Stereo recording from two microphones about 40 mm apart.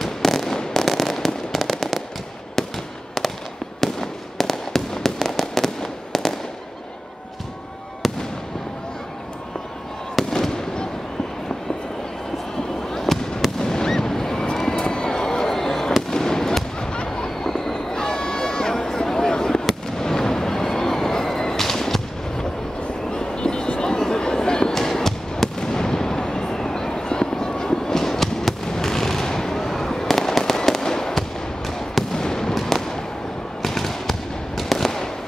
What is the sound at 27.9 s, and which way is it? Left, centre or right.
Fireworks, centre.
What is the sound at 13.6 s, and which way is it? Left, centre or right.
Artillery fire, centre.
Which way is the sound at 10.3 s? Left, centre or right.
Centre.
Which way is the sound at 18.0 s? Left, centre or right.
Centre.